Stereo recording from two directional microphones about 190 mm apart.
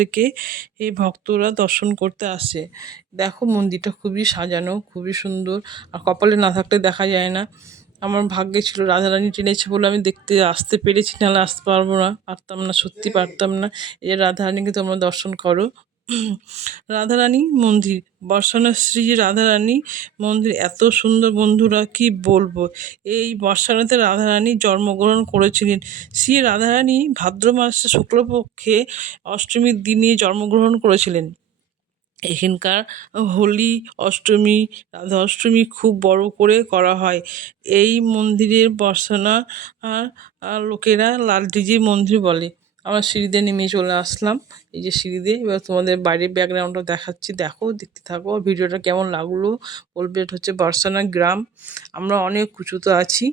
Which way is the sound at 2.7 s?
20° right (ahead or behind).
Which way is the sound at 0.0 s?
45° right (ahead or behind).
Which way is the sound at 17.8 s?
45° right (ahead or behind).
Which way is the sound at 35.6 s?
45° right (ahead or behind).